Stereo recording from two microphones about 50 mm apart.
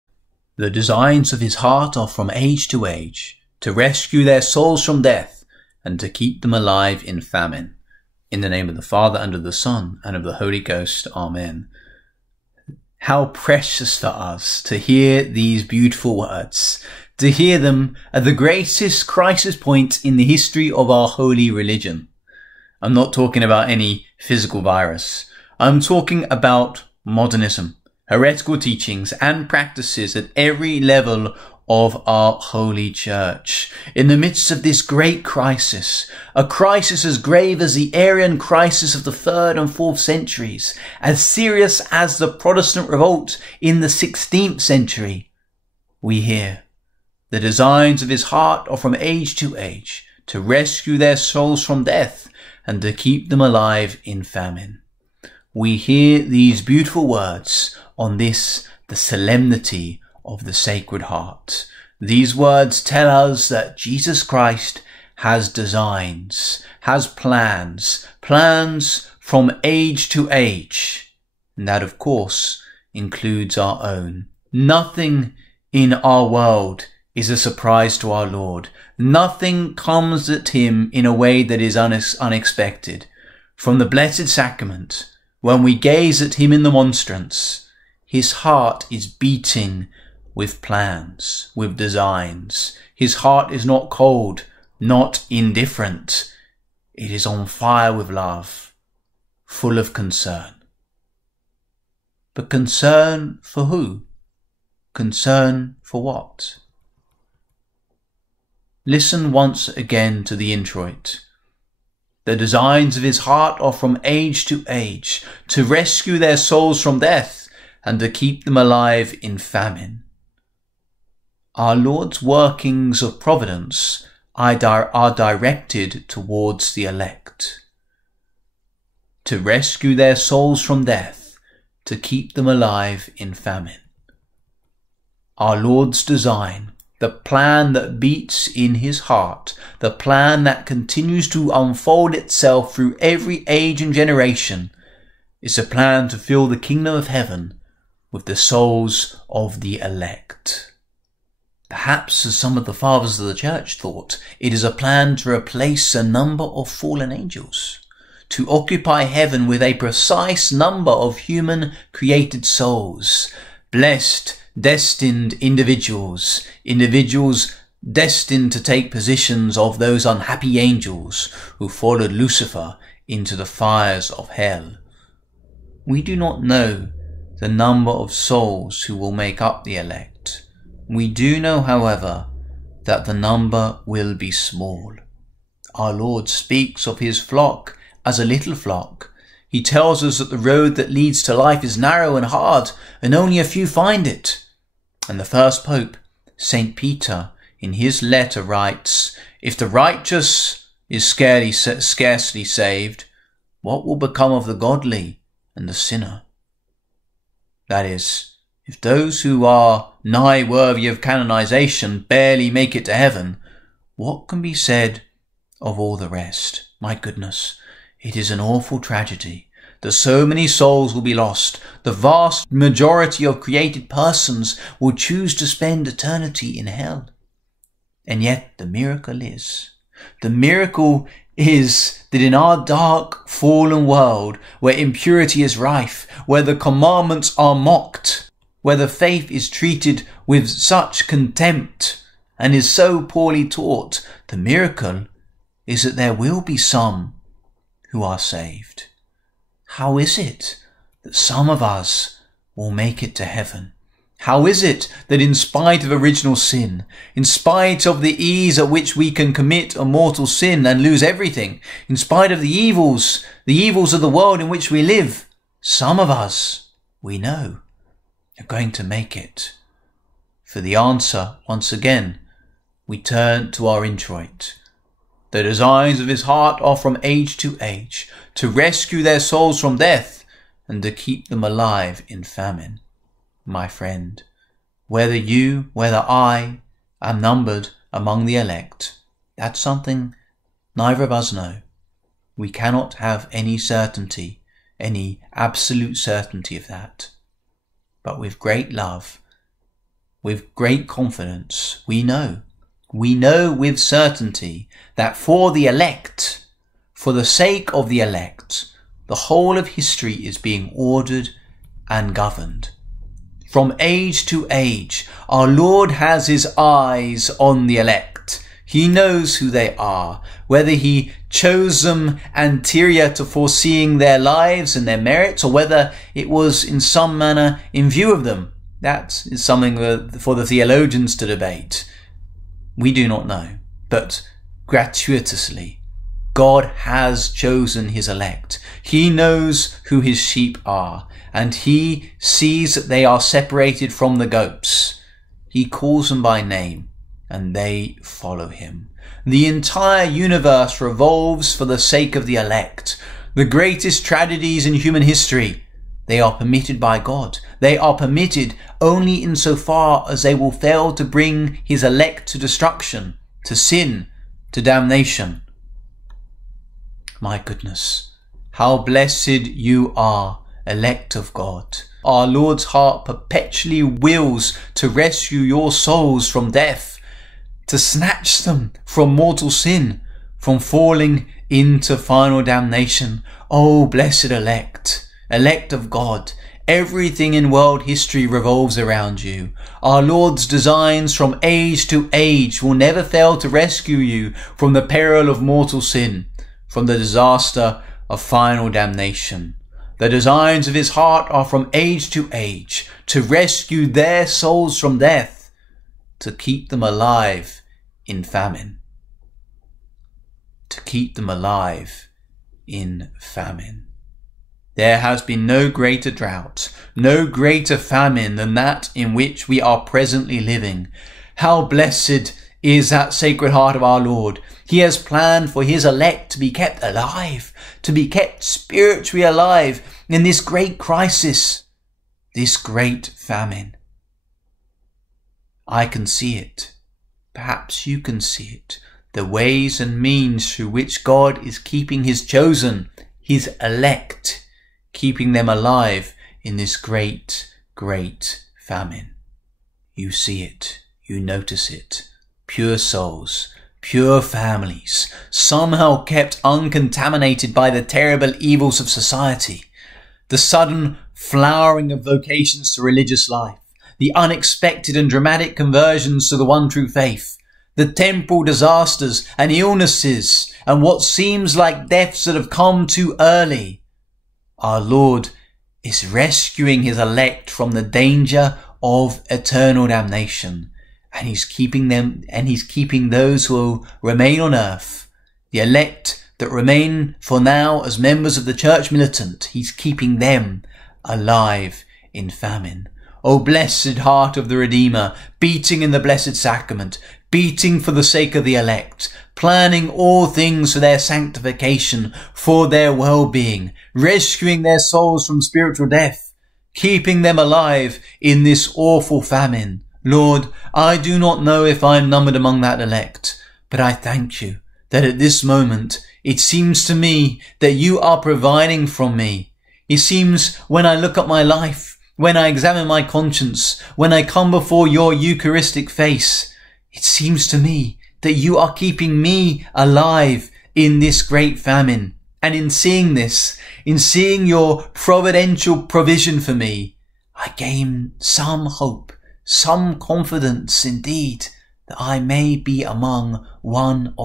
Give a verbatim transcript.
The designs of his heart are from age to age, to rescue their souls from death, and to keep them alive in famine. In the name of the Father, and of the Son, and of the Holy Ghost. Amen. How precious for us to hear these beautiful words, to hear them at the greatest crisis point in the history of our holy religion. I'm not talking about any physical virus. I'm talking about modernism, heretical teachings and practices at every level of our holy church. In the midst of this great crisis, a crisis as grave as the Arian crisis of the third and fourth centuries, as serious as the Protestant revolt in the sixteenth century, we hear the designs of his heart are from age to age, to rescue their souls from death and to keep them alive in famine. We hear these beautiful words on this, the solemnity of the Sacred Heart. These words tell us that Jesus Christ has designs, has plans, plans from age to age. And that, of course, includes our own. Nothing in our world is a surprise to our Lord. Nothing comes at him in a way that is unexpected. From the Blessed Sacrament, when we gaze at him in the monstrance, his heart is beating with plans, with designs. His heart is not cold, not indifferent. It is on fire with love, full of concern. But concern for who? Concern for what? Listen once again to the introit. The designs of his heart are from age to age, to rescue their souls from death and to keep them alive in famine. Our Lord's workings of providence are directed towards the elect. To rescue their souls from death, to keep them alive in famine. Our Lord's design, the plan that beats in his heart, the plan that continues to unfold itself through every age and generation, is a plan to fill the kingdom of heaven with the souls of the elect. Perhaps, as some of the fathers of the church thought, it is a plan to replace a number of fallen angels, to occupy heaven with a precise number of human created souls, blessed, destined individuals, individuals destined to take positions of those unhappy angels who followed Lucifer into the fires of hell. We do not know the number of souls who will make up the elect. We do know, however, that the number will be small. Our Lord speaks of his flock as a little flock. He tells us that the road that leads to life is narrow and hard, and only a few find it. And the first Pope, Saint Peter, in his letter writes, "If the righteous is scarcely, scarcely saved, what will become of the godly and the sinner?" That is, if those who are nigh worthy of canonization barely make it to heaven, what can be said of all the rest? My goodness, it is an awful tragedy that so many souls will be lost. The vast majority of created persons will choose to spend eternity in hell. And yet the miracle is, the miracle is that in our dark, fallen world, where impurity is rife, where the commandments are mocked, where the faith is treated with such contempt and is so poorly taught, the miracle is that there will be some who are saved. How is it that some of us will make it to heaven? How is it that in spite of original sin, in spite of the ease at which we can commit a mortal sin and lose everything, in spite of the evils, the evils of the world in which we live, some of us, we know, are going to make it? For the answer, once again, we turn to our introit, The designs of his heart are from age to age, to rescue their souls from death, and to keep them alive in famine. My friend, whether you, whether I, are numbered among the elect, that's something neither of us know. We cannot have any certainty, any absolute certainty of that. But with great love, with great confidence, we know, we know with certainty that for the elect, for the sake of the elect, the whole of history is being ordered and governed. From age to age, our Lord has his eyes on the elect. He knows who they are, whether he chose them anterior to foreseeing their lives and their merits, or whether it was in some manner in view of them. That is something for the theologians to debate. We do not know, but gratuitously, God has chosen his elect. He knows who his sheep are, and he sees that they are separated from the goats. He calls them by name, and they follow him. The entire universe revolves for the sake of the elect. The greatest tragedies in human history, they are permitted by God. They are permitted only insofar as they will fail to bring his elect to destruction, to sin, to damnation. My goodness, how blessed you are, elect of God. Our Lord's heart perpetually wills to rescue your souls from death, to snatch them from mortal sin, from falling into final damnation. Oh, blessed elect, elect of God, everything in world history revolves around you. Our Lord's designs from age to age will never fail to rescue you from the peril of mortal sin, from the disaster of final damnation. The designs of his heart are from age to age, to rescue their souls from death, to keep them alive in famine. To keep them alive in famine. There has been no greater drought, no greater famine than that in which we are presently living. How blessed is that Sacred Heart of our Lord. He has planned for his elect to be kept alive, to be kept spiritually alive in this great crisis, this great famine. I can see it. Perhaps you can see it. The ways and means through which God is keeping his chosen, his elect, keeping them alive in this great, great famine. You see it. You notice it. Pure souls, pure families, somehow kept uncontaminated by the terrible evils of society, the sudden flowering of vocations to religious life, the unexpected and dramatic conversions to the one true faith, the temporal disasters and illnesses, and what seems like deaths that have come too early. Our Lord is rescuing his elect from the danger of eternal damnation. And he's keeping them, and he's keeping those who remain on earth, the elect that remain for now as members of the church militant, he's keeping them alive in famine. O blessed heart of the Redeemer, beating in the blessed sacrament, beating for the sake of the elect, planning all things for their sanctification, for their well-being, rescuing their souls from spiritual death, keeping them alive in this awful famine. Lord, I do not know if I am numbered among that elect, but I thank you that at this moment it seems to me that you are providing from me. It seems when I look at my life, when I examine my conscience, when I come before your Eucharistic face, it seems to me that you are keeping me alive in this great famine. And in seeing this, in seeing your providential provision for me, I gain some hope, some confidence indeed that I may be among one of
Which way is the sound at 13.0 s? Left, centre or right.
Right.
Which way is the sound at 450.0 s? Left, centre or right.
Centre.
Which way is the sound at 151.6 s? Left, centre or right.
Centre.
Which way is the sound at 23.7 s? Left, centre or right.
Centre.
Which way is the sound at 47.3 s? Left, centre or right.
Centre.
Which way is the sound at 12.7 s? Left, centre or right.
Centre.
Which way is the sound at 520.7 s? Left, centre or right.
Centre.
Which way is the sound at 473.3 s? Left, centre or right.
Centre.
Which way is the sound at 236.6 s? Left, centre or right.
Centre.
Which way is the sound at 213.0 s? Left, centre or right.
Centre.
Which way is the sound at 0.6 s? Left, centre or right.
Centre.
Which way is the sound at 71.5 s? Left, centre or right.
Centre.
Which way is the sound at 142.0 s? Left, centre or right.
Centre.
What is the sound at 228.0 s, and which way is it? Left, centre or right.
Speech, centre.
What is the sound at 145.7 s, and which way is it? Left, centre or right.
Speech, centre.